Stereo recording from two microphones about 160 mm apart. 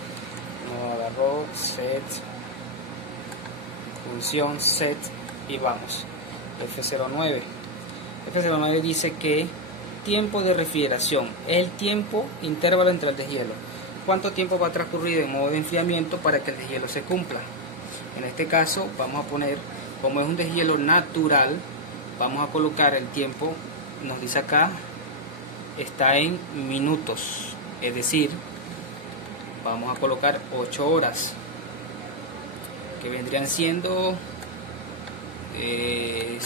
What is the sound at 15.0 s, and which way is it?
Speech, 60° left (ahead or behind).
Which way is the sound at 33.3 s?
55° left (ahead or behind).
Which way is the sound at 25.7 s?
45° left (ahead or behind).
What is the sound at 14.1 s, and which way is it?
Speech, 45° left (ahead or behind).